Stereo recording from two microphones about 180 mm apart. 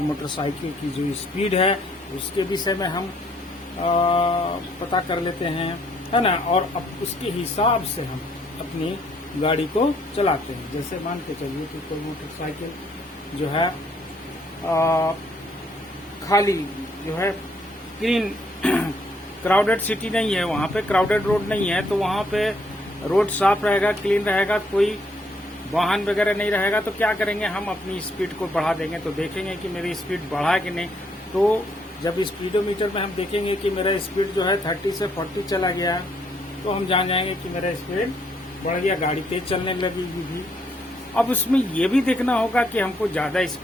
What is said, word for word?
Motorcycle की जो speed है उसके विषय में हम आ, पता कर लेते हैं, है ना। और अब उसके हिसाब से हम अपनी गाड़ी को चलाते हैं। जैसे मान के चलिए कि कोई मोटरसाइकिल जो है आ, खाली जो है क्लीन क्राउडेड सिटी नहीं है, वहाँ पे क्राउडेड रोड नहीं है, तो वहाँ पे रोड साफ रहेगा, क्लीन रहेगा, कोई वाहन वगैरह नहीं रहेगा, तो क्या करेंगे हम अपनी स्पीड को बढ़ा देंगे। तो देखेंगे कि मेरी स्पीड बढ़ा कि नहीं। तो जब स्पीडोमीटर में हम देखेंगे कि मेरा स्पीड जो है तीस से चालीस चला गया, तो हम जान जाएंगे कि मेरा स्पीड बढ़ गया, गाड़ी तेज चलने लगी भी। अब उसमें ये भी देखना होगा कि हमको ज्यादा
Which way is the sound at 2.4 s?
25° left (ahead or behind).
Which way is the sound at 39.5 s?
30° left (ahead or behind).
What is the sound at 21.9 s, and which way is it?
Speech, centre (ahead or behind).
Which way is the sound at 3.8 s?
30° left (ahead or behind).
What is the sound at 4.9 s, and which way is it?
Speech, 25° left (ahead or behind).